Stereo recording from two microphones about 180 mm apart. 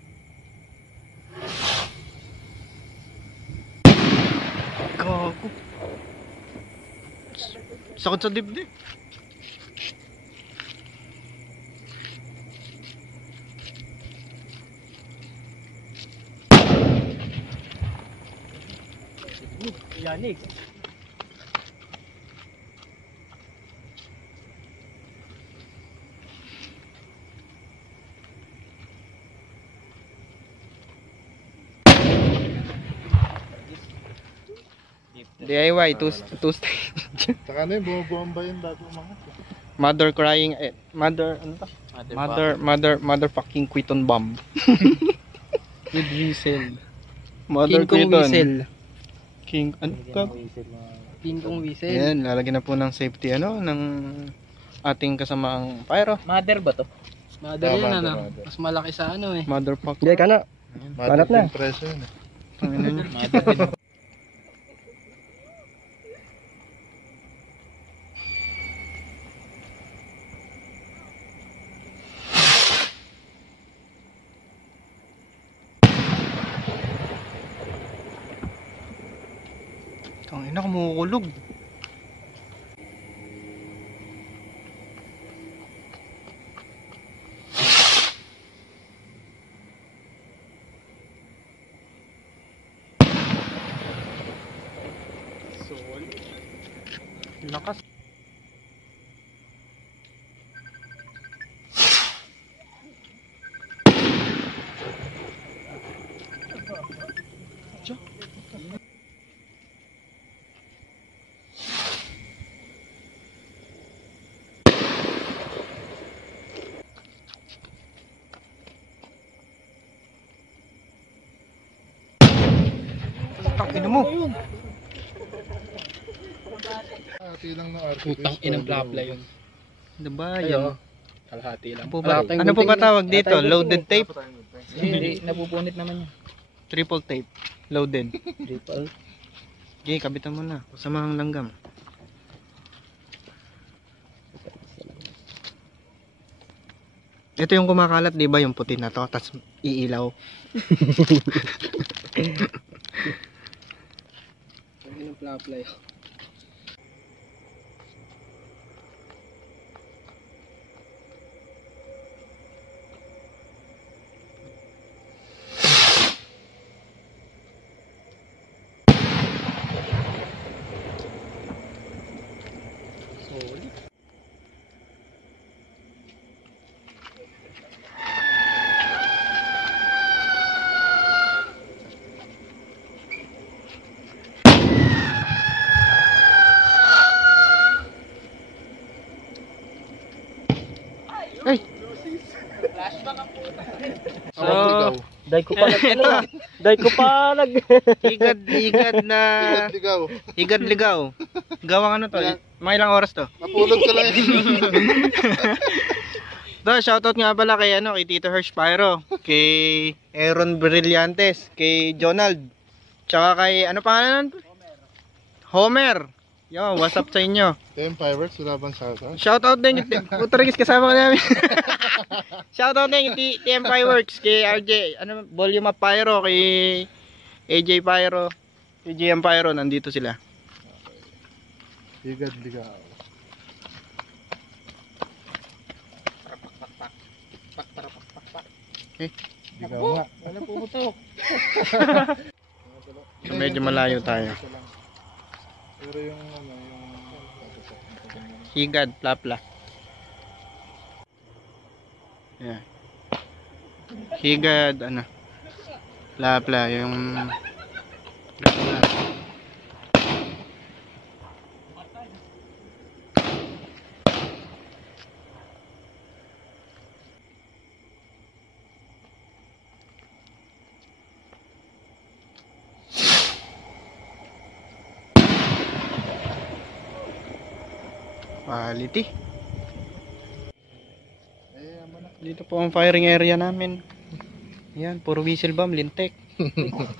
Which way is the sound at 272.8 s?
20° right (ahead or behind).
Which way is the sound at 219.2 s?
5° right (ahead or behind).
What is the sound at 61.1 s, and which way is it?
Speech, 70° right (ahead or behind).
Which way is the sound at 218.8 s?
25° right (ahead or behind).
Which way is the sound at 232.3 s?
50° right (ahead or behind).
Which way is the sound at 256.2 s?
5° right (ahead or behind).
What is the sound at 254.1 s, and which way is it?
Speech, 5° right (ahead or behind).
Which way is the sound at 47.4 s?
Centre (ahead or behind).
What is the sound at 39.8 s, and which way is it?
A man's voice, centre (ahead or behind).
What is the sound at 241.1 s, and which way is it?
Horse, 45° right (ahead or behind).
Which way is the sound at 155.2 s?
55° right (ahead or behind).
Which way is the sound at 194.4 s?
5° left (ahead or behind).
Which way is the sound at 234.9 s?
45° right (ahead or behind).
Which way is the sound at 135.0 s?
40° right (ahead or behind).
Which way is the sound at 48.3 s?
40° left (ahead or behind).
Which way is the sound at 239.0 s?
5° right (ahead or behind).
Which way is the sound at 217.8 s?
45° right (ahead or behind).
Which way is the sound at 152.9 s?
5° right (ahead or behind).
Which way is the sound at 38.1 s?
20° left (ahead or behind).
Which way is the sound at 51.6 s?
10° right (ahead or behind).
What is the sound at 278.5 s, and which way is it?
Speech, 15° right (ahead or behind).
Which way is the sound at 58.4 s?
30° right (ahead or behind).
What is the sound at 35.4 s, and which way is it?
Speech, 10° right (ahead or behind).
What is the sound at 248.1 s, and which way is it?
Speech, 5° right (ahead or behind).